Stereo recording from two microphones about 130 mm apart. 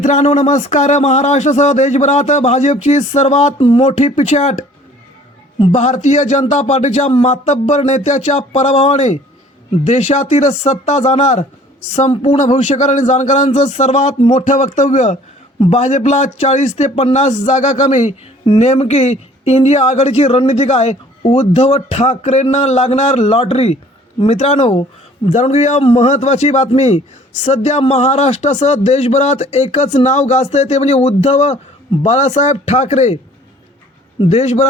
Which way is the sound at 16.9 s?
55° left (ahead or behind).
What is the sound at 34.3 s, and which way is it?
Speech, 55° left (ahead or behind).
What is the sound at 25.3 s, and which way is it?
Speech, 65° left (ahead or behind).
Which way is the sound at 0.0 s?
70° left (ahead or behind).